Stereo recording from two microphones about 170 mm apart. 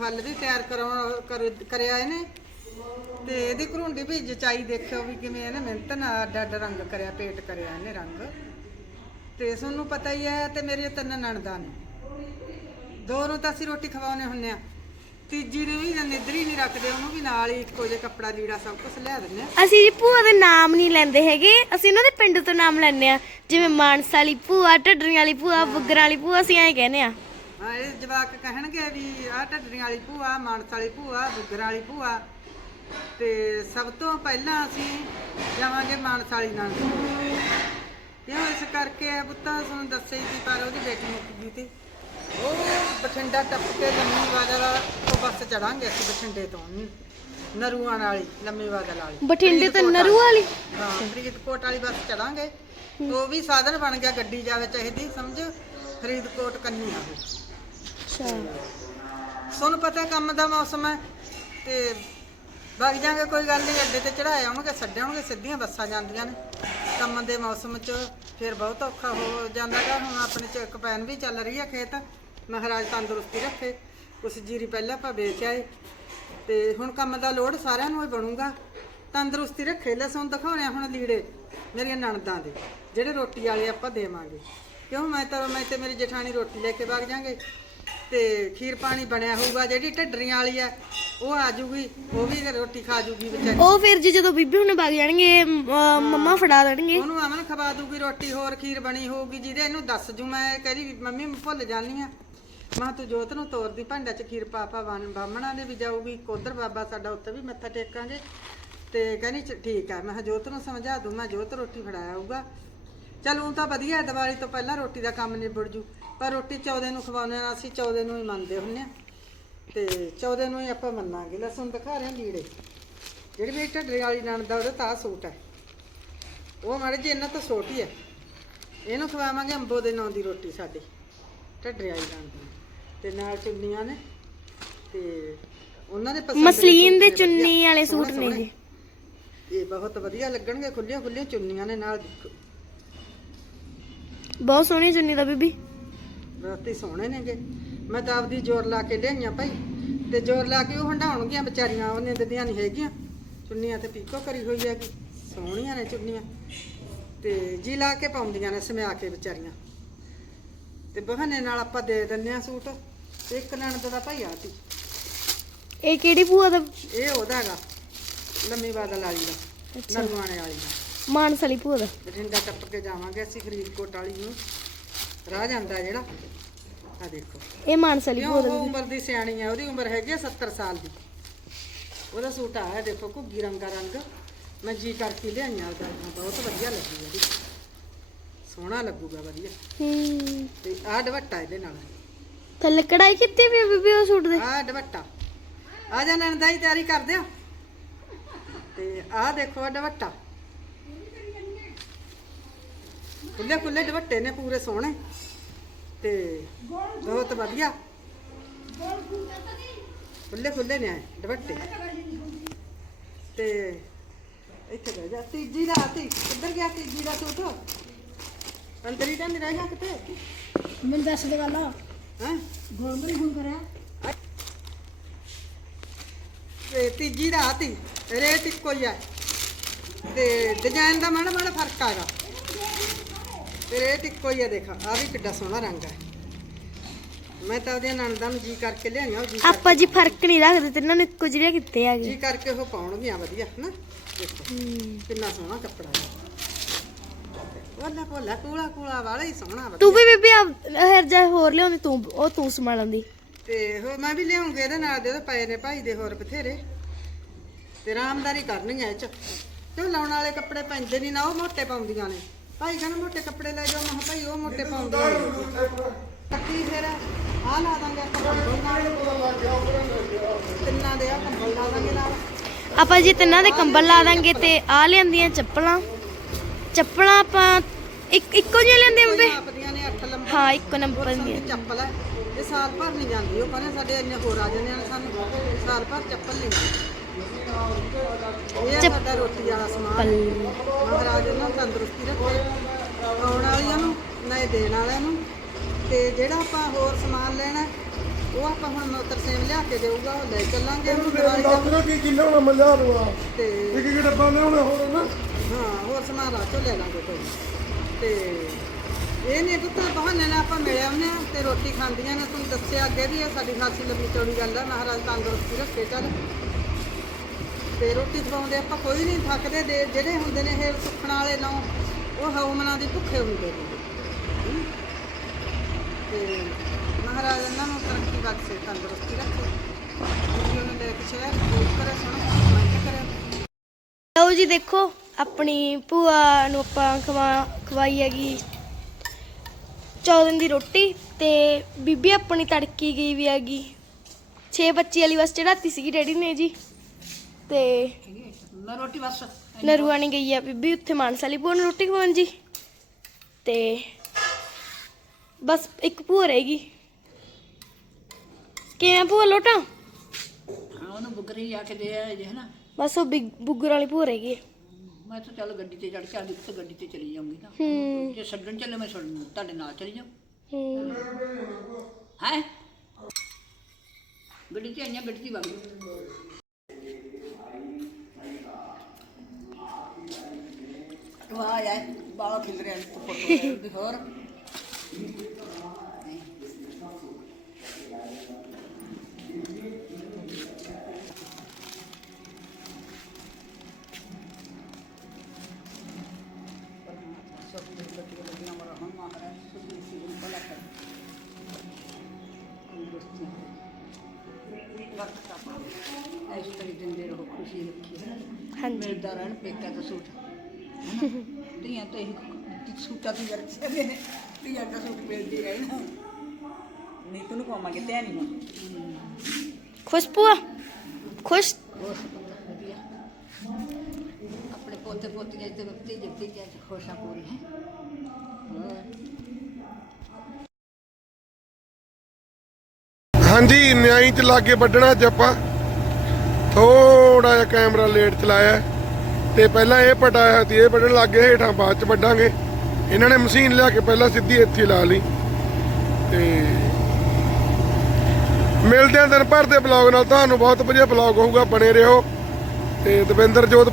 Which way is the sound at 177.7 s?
15° left (ahead or behind).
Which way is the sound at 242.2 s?
Centre (ahead or behind).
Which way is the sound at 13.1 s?
5° left (ahead or behind).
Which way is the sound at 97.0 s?
10° right (ahead or behind).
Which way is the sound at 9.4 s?
5° left (ahead or behind).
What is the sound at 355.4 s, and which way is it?
Speech, 5° left (ahead or behind).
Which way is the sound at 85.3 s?
5° right (ahead or behind).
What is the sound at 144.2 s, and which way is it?
A woman's voice, 15° left (ahead or behind).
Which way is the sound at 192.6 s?
20° left (ahead or behind).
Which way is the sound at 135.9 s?
Centre (ahead or behind).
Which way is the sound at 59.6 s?
5° left (ahead or behind).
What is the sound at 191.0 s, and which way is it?
A woman's voice, centre (ahead or behind).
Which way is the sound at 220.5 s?
10° left (ahead or behind).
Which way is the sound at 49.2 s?
5° left (ahead or behind).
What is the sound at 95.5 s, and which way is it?
Speech, 15° left (ahead or behind).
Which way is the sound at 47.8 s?
5° left (ahead or behind).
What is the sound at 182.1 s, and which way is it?
A woman's voice, centre (ahead or behind).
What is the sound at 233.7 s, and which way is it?
Speech, centre (ahead or behind).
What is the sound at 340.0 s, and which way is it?
A woman's voice, 5° left (ahead or behind).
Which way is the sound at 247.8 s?
Centre (ahead or behind).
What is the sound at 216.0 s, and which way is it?
A child's voice, 10° left (ahead or behind).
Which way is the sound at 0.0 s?
Centre (ahead or behind).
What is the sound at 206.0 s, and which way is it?
Speech, 10° left (ahead or behind).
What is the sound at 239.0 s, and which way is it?
Speech, 15° left (ahead or behind).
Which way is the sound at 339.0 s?
5° left (ahead or behind).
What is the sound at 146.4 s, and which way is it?
A woman's voice, 5° right (ahead or behind).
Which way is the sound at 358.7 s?
5° left (ahead or behind).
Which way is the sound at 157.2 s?
10° left (ahead or behind).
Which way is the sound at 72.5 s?
5° left (ahead or behind).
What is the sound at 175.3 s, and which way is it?
Speech, 5° left (ahead or behind).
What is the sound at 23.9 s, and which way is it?
A woman's voice, 5° left (ahead or behind).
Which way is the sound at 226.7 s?
Centre (ahead or behind).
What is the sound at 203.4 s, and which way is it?
Speech, 10° left (ahead or behind).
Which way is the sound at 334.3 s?
5° left (ahead or behind).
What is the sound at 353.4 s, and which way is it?
Speech, centre (ahead or behind).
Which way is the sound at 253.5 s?
Centre (ahead or behind).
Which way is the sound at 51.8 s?
5° left (ahead or behind).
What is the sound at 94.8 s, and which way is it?
A man's voice, centre (ahead or behind).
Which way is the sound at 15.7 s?
5° left (ahead or behind).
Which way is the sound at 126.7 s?
5° right (ahead or behind).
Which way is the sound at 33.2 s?
10° left (ahead or behind).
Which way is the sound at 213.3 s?
10° left (ahead or behind).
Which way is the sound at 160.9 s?
5° left (ahead or behind).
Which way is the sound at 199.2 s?
15° left (ahead or behind).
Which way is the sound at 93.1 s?
25° left (ahead or behind).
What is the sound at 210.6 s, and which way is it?
Speech, 10° left (ahead or behind).